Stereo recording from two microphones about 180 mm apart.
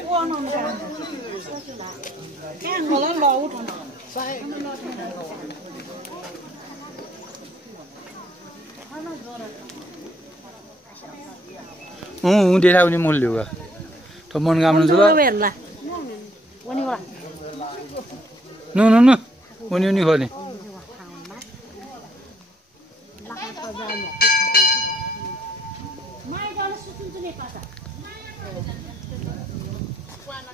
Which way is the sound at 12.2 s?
Centre (ahead or behind).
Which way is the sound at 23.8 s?
55° left (ahead or behind).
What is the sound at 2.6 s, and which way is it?
Speech, 50° right (ahead or behind).